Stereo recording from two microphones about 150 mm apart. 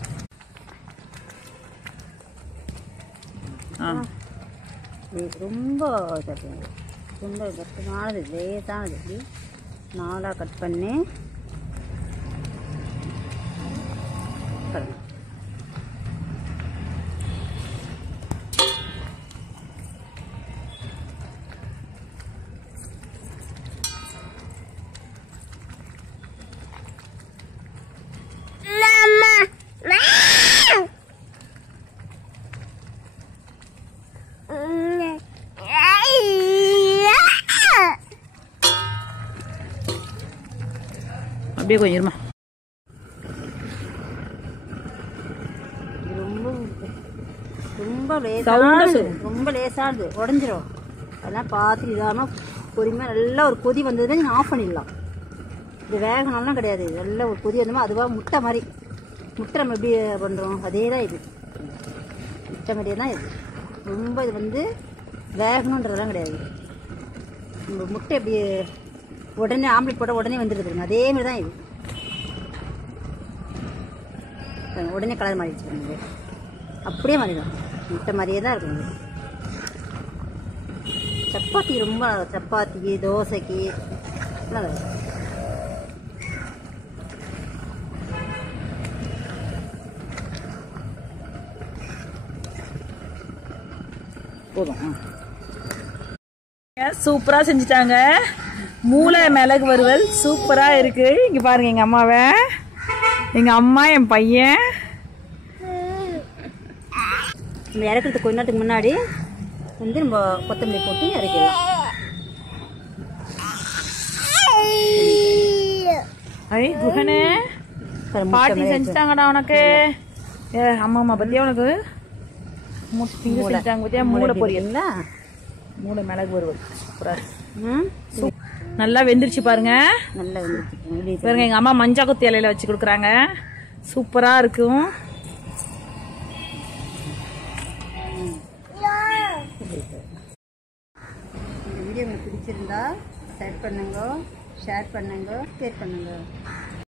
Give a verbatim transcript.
ரொம்ப ரொம்ப கஷ்டமானது, லேசானது. இப்படி நாலாக கட் பண்ணி அப்படியே கொஞ்சம் இருமா. ரொம்ப ரொம்ப லேசானது, ரொம்ப லேசானது, உடஞ்சிரும். அதெல்லாம் பார்த்து இதாமல் பொறுமையாக நல்லா ஒரு கொதி வந்ததுன்னா நீங்கள் ஆஃப் பண்ணிடலாம். இது வேகனாலாம் கிடையாது. நல்லா ஒரு கொதி வந்தோமா அதுவாக முட்டை மாதிரி, முட்டை நம்ம எப்படி பண்ணுறோம் அதே தான் இது, முட்டை மாதிரியே தான் இது. ரொம்ப இது வந்து வேகணுன்றதெல்லாம் கிடையாது. நம்ம முட்டை எப்படி உடனே ஆம்லெட் போட்டால் உடனே வந்துடுதுங்க, அதே மாதிரி தான் இது. உடனே கலர் மாறிடுச்சு, அப்படியே மாறிடும். முட்டை மாதிரியே தான் இருக்குங்க. சப்பாத்தி ரொம்ப சப்பாத்திக்கு தோசைக்கு நல்லா போதும். சூப்பராக செஞ்சுட்டாங்க. மூளை மிளகு வறுவல் சூப்பராக இருக்குது. இங்கே பாருங்கள் எங்கள் அம்மாவை, எங்கள் அம்மா, என் பையன். நம்ம இறக்கிறதுக்கு கொஞ்ச நேரத்துக்கு முன்னாடி வந்து நம்ம கொத்தமல்லி போட்டு இறக்கலாம். ஐ குஹனே பாட்டி செஞ்சுட்டாங்கடா உனக்கு. ஏ அம்மா அம்மா பத்தியா உனக்கு செஞ்சுட்டாங்க பத்தியா. மூளை பொரியல்ல, மூளை மிளகு வறுவல் சூப்பராக நல்லா வெந்துருச்சு பாருங்க. நல்லா வெந்துருச்சு பாருங்க. எங்க அம்மா மஞ்சா கொத்தி இலையில வச்சு கொடுக்குறாங்க. சூப்பரா இருக்கும். வீடியோ உங்களுக்கு பிடிச்சிருந்தா லைக் பண்ணுங்க, ஷேர் பண்ணுங்க, ஷேர் பண்ணுங்க.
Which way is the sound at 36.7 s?
5° left (ahead or behind).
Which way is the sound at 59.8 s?
20° left (ahead or behind).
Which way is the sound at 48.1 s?
Centre (ahead or behind).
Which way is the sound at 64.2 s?
30° left (ahead or behind).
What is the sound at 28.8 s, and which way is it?
Baby cry, 5° left (ahead or behind).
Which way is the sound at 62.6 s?
25° left (ahead or behind).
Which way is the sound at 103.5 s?
15° left (ahead or behind).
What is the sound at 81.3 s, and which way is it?
Speech, 20° left (ahead or behind).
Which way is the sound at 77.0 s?
25° left (ahead or behind).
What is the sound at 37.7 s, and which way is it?
Babbling, 5° left (ahead or behind).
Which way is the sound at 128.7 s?
20° left (ahead or behind).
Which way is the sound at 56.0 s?
25° left (ahead or behind).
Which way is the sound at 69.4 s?
10° left (ahead or behind).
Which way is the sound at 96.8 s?
15° left (ahead or behind).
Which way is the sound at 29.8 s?
15° left (ahead or behind).